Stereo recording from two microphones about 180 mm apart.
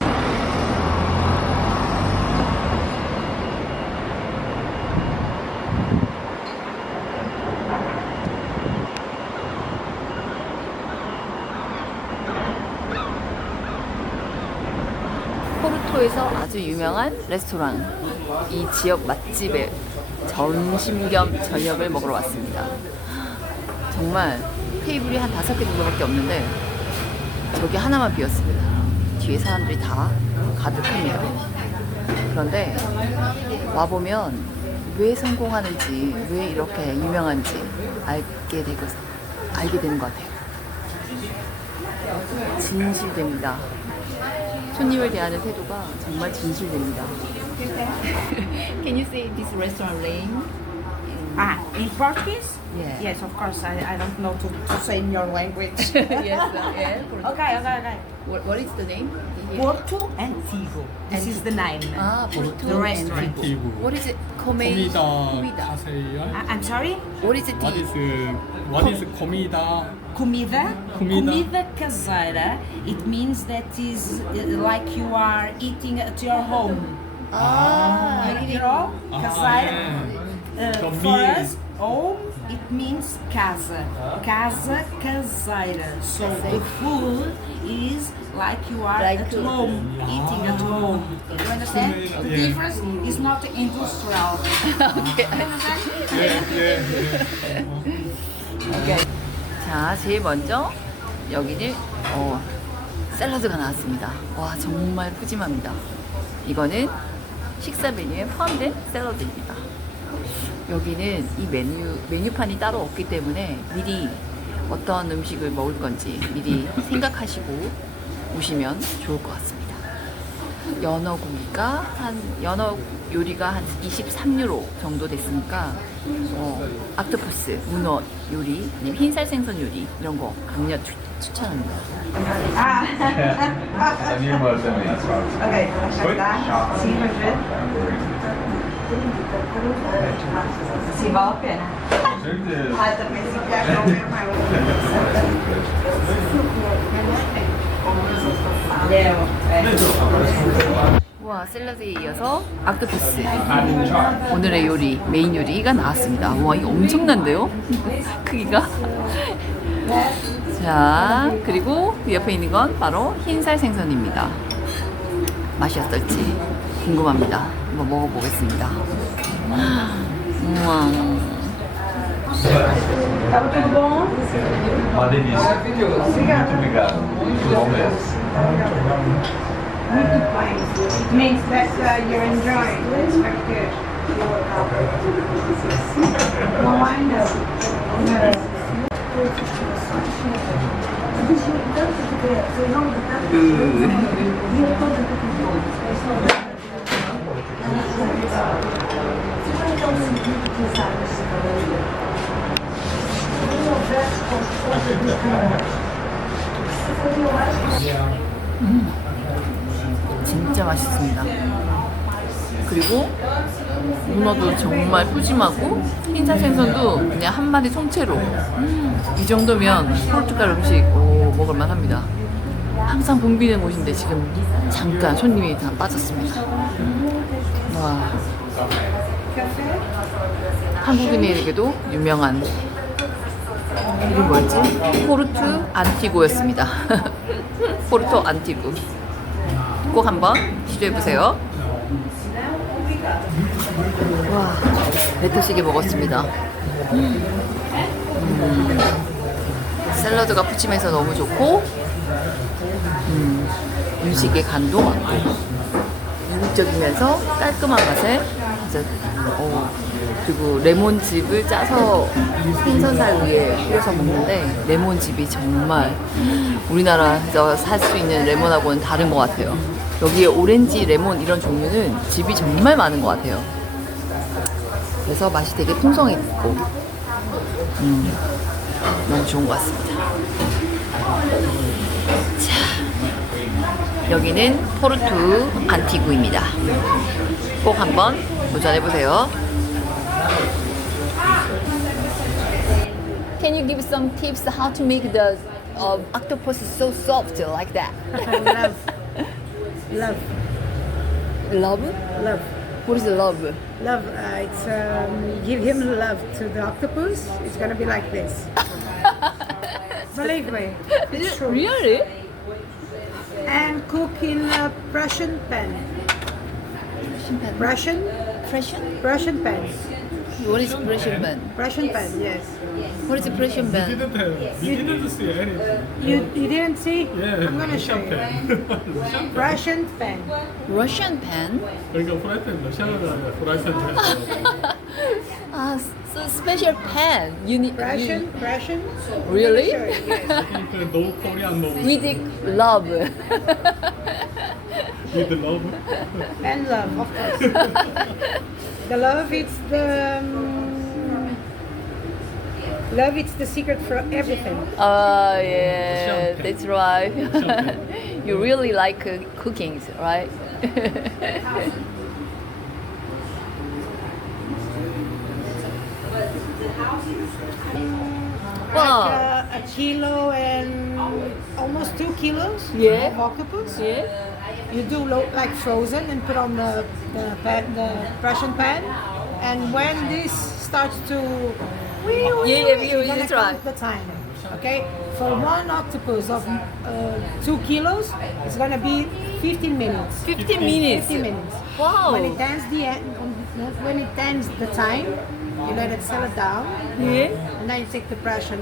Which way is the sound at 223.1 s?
Centre (ahead or behind).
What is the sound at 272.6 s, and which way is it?
Speech, centre (ahead or behind).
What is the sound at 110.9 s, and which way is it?
Speech, 5° right (ahead or behind).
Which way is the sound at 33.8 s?
Centre (ahead or behind).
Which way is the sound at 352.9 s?
Centre (ahead or behind).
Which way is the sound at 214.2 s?
10° right (ahead or behind).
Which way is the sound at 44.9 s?
5° right (ahead or behind).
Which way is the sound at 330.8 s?
40° left (ahead or behind).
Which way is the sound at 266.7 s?
Centre (ahead or behind).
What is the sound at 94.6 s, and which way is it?
Speech, 55° right (ahead or behind).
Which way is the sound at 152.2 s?
10° right (ahead or behind).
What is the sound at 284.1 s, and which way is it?
A woman's voice, 10° right (ahead or behind).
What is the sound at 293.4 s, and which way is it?
Speech, 20° left (ahead or behind).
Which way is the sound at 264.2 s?
5° right (ahead or behind).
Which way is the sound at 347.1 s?
15° left (ahead or behind).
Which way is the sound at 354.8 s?
Centre (ahead or behind).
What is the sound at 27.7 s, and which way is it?
Speech, centre (ahead or behind).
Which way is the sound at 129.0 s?
5° right (ahead or behind).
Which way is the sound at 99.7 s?
5° right (ahead or behind).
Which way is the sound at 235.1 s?
15° right (ahead or behind).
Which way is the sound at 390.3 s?
35° left (ahead or behind).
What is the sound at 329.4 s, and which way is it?
A woman's voice, 5° left (ahead or behind).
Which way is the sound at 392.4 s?
20° left (ahead or behind).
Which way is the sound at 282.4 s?
Centre (ahead or behind).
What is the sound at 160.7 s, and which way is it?
A woman's voice, centre (ahead or behind).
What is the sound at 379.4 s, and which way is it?
A woman's voice, 30° left (ahead or behind).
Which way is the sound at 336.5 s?
25° left (ahead or behind).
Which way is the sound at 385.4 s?
25° left (ahead or behind).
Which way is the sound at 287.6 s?
5° left (ahead or behind).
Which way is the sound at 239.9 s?
Centre (ahead or behind).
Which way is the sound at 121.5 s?
5° right (ahead or behind).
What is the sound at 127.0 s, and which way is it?
Speech, 10° right (ahead or behind).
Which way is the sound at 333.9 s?
30° left (ahead or behind).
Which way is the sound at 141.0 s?
5° left (ahead or behind).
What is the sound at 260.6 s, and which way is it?
Speech, 10° right (ahead or behind).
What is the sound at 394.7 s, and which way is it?
A woman's voice, 20° left (ahead or behind).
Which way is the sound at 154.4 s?
5° right (ahead or behind).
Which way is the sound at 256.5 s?
15° right (ahead or behind).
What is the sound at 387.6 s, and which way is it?
A woman's voice, 25° left (ahead or behind).